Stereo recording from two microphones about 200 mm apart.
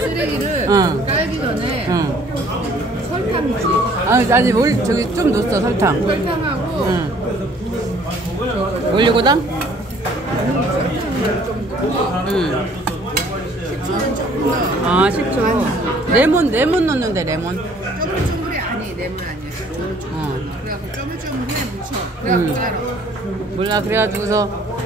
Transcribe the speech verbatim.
쓰레기를 어. 깔기 전에 응. 설탕이지. 아, 아직 올 저기 좀 넣었어 설탕. 설탕하고 응. 올리고당? 응. 식초는 조금 넣어. 아 식초. 레몬 레몬 넣는데 레몬. 쪼물쪼물이 아니 레몬 아니야 식초는 좀. 어. 그래갖고 쪼물쪼물해 묻혀. 그래갖고 응. 깔아. 몰라 그래가지고서.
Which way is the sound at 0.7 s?
20° right (ahead or behind).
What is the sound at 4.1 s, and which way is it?
Speech, 15° right (ahead or behind).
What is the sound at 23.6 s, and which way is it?
A woman's voice, 20° right (ahead or behind).